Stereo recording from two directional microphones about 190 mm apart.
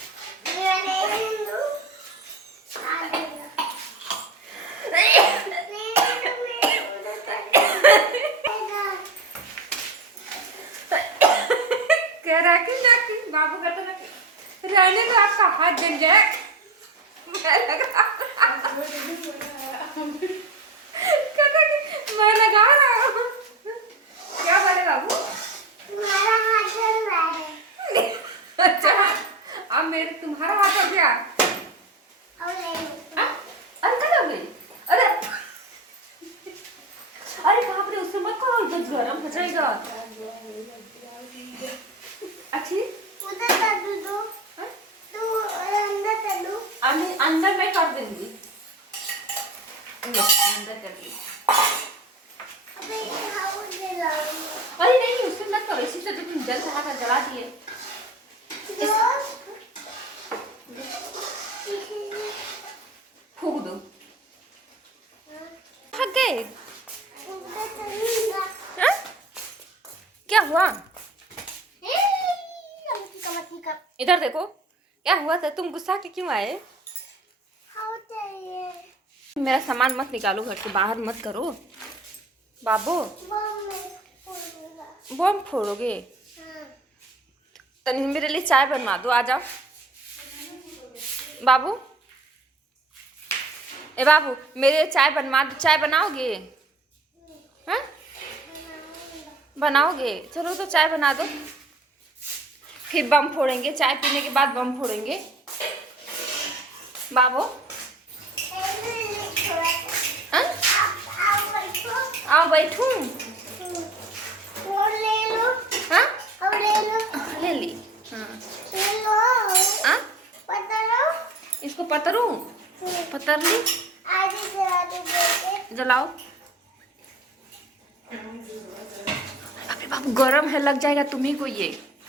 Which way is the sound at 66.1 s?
Centre (ahead or behind).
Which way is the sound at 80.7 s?
25° right (ahead or behind).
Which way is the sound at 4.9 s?
10° right (ahead or behind).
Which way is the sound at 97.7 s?
Centre (ahead or behind).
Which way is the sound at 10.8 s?
10° right (ahead or behind).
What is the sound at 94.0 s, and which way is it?
A woman's voice, 5° left (ahead or behind).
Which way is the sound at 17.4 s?
20° right (ahead or behind).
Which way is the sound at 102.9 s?
Centre (ahead or behind).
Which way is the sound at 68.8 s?
5° left (ahead or behind).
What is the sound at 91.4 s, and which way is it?
A woman's voice, centre (ahead or behind).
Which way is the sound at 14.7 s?
25° right (ahead or behind).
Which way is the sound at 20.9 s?
20° right (ahead or behind).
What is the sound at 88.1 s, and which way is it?
A woman's voice, 5° left (ahead or behind).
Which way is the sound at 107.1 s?
Centre (ahead or behind).